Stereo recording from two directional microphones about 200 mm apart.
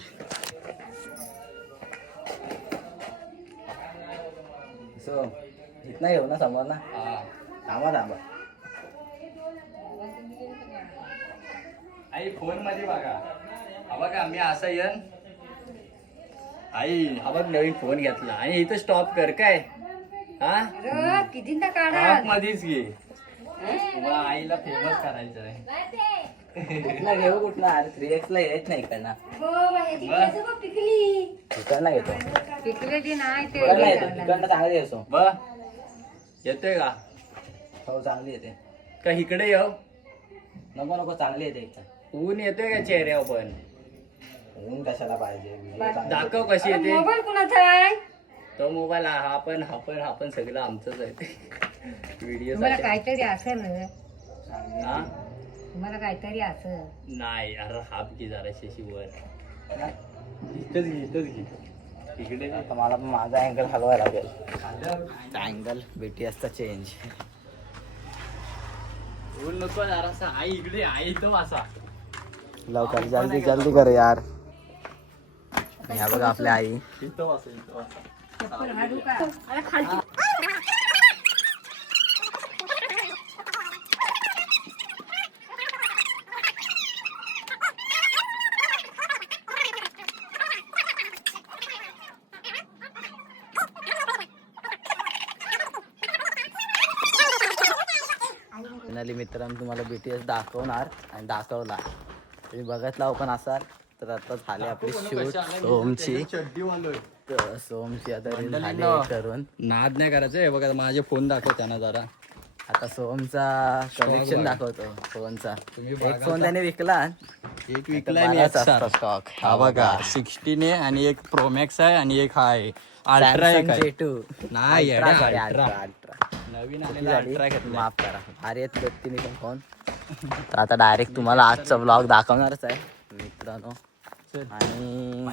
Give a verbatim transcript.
so इतना ही हो ना समोर ना थांबा थांबा आई फोन मध्ये बघा हा बघा मी असं येन आई हा बघ नवीन फोन घेतला आणि इथं स्टॉप कर काय हा किती काढा मध्येच घे वा आईला फेमस करायचं आहे कुठला घेऊ कुठला अरे थ्री एक्स ला येत नाही का ना तिकडनं घेतो पिकलेली नाही ते तिकडनं चांगली येतो ब येते का हो चांगली येते का इकडे येऊ नको नको चांगली येते एकदा ऊन येतोय का चेहऱ्यावर पण ऊन कशाला पाहिजे दाखव कशी येते मोबाईल कुणाचा आहे तो मोबाईल हा पण हा पण हा पण सगळं आमचंच आहे व्हिडिओ मला काहीतरी असेल हा मला काहीतरी असेल नाही अरे हाप की जराशी वर इथंच घे इथंच घे तिकडे आता मला पण माझा अँगल हलवायला लागेल अँगल बेटी असता चेंज ऊन नको जरासा आई इकडे आई तो असा लवकर जल्दी जल्दी कर यार ह्या बघा आपल्या आई इथं असेल इथं फायनली मित्रांनो तुम्हाला बीटीएस दाखवणार आणि दाखवला तुम्ही बघत लाव पण असाल तर आता झाले आपली शूट सोमची तर सोमची आता रील झाली करून नाद नाही करायचं बघा माझे फोन दाखव त्यांना जरा आता सोमचा कलेक्शन दाखवतो फोनचा एक फोन त्याने विकला एक विकला स्टॉक हा बघा सिक्स्टीन आहे आणि एक प्रो मॅक्स आहे आणि एक हा आहे अल्ट्रा आहे टू नाही अल्ट्रा नवीन आलेला अल्ट्रा माफ करा अरे व्यक्तीने पण फोन तर आता डायरेक्ट तुम्हाला आजचा ब्लॉग दाखवणारच आहे मित्रांनो आणि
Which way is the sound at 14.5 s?
Centre (ahead or behind).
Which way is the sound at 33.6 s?
45° left (ahead or behind).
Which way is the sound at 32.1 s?
45° left (ahead or behind).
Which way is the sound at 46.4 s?
45° left (ahead or behind).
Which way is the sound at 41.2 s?
40° left (ahead or behind).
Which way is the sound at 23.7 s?
50° left (ahead or behind).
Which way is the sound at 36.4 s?
45° left (ahead or behind).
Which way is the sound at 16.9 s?
45° left (ahead or behind).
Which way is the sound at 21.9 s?
45° left (ahead or behind).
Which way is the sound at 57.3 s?
45° left (ahead or behind).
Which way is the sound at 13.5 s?
45° left (ahead or behind).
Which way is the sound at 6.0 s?
40° left (ahead or behind).